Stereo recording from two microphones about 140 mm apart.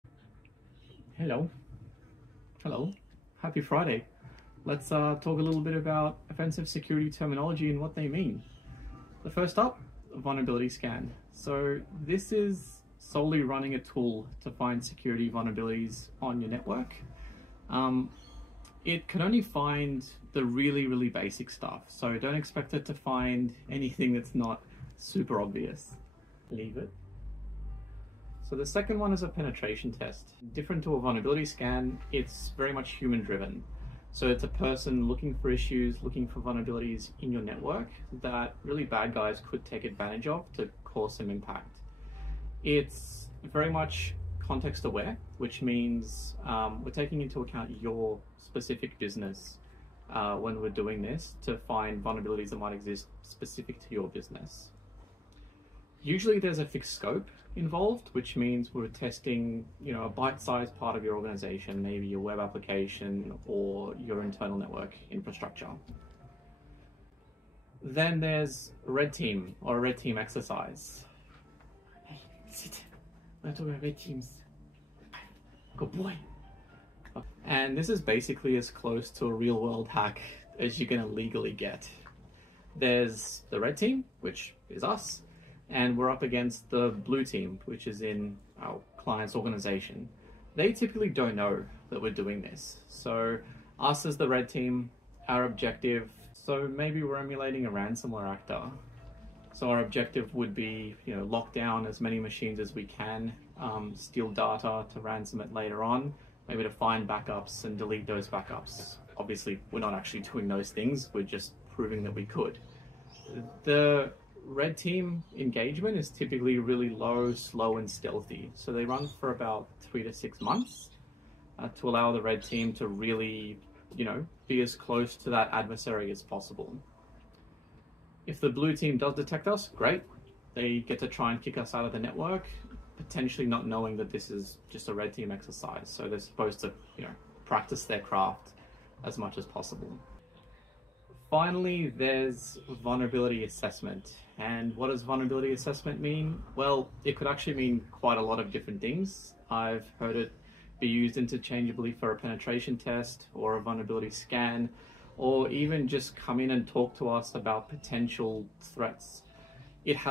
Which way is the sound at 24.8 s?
20° right (ahead or behind).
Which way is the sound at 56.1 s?
20° right (ahead or behind).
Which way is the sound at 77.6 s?
20° right (ahead or behind).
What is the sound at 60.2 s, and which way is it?
Speech, 20° right (ahead or behind).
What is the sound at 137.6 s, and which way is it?
Speech, 20° right (ahead or behind).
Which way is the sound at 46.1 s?
20° right (ahead or behind).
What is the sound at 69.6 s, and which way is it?
Speech, 20° right (ahead or behind).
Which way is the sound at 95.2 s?
20° right (ahead or behind).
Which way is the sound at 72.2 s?
15° right (ahead or behind).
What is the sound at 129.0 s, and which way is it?
Speech, 20° right (ahead or behind).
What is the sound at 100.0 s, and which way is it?
Speech, 60° left (ahead or behind).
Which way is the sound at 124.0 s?
15° right (ahead or behind).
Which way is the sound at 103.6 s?
20° right (ahead or behind).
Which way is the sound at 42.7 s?
20° right (ahead or behind).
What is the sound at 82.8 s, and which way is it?
Speech, 15° right (ahead or behind).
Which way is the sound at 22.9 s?
15° right (ahead or behind).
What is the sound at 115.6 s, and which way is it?
A man's voice, 20° right (ahead or behind).